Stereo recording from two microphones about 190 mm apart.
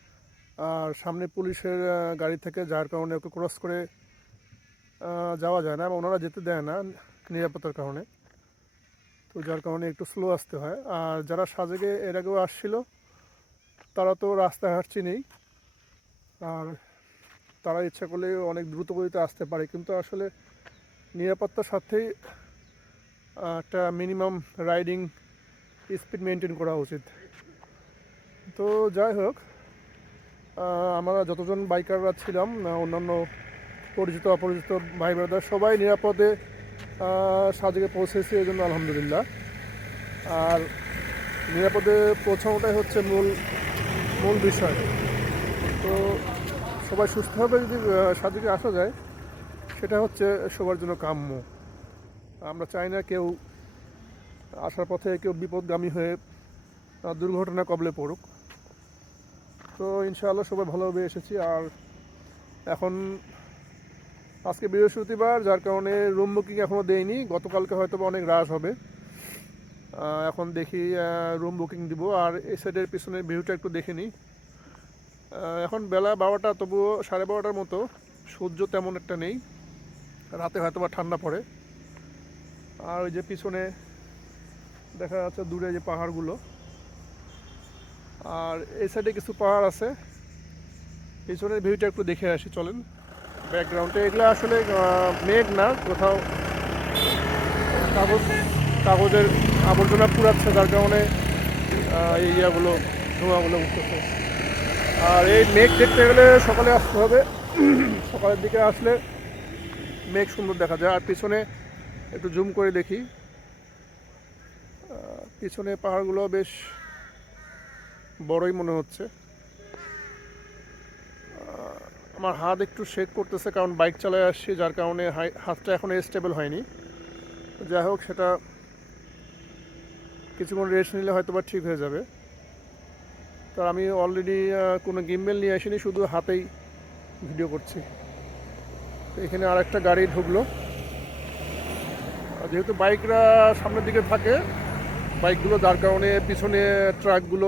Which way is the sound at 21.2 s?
15° right (ahead or behind).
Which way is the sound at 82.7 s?
5° right (ahead or behind).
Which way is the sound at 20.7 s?
5° left (ahead or behind).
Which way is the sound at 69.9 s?
10° right (ahead or behind).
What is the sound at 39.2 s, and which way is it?
Vehicle, 60° right (ahead or behind).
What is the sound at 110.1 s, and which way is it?
Speech, 10° right (ahead or behind).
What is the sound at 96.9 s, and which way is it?
Vehicle, 10° left (ahead or behind).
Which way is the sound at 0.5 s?
15° right (ahead or behind).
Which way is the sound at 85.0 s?
Centre (ahead or behind).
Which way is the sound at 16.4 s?
15° right (ahead or behind).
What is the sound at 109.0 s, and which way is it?
Vehicle, 40° right (ahead or behind).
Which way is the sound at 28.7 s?
15° right (ahead or behind).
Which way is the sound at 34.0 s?
15° right (ahead or behind).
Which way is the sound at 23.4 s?
10° right (ahead or behind).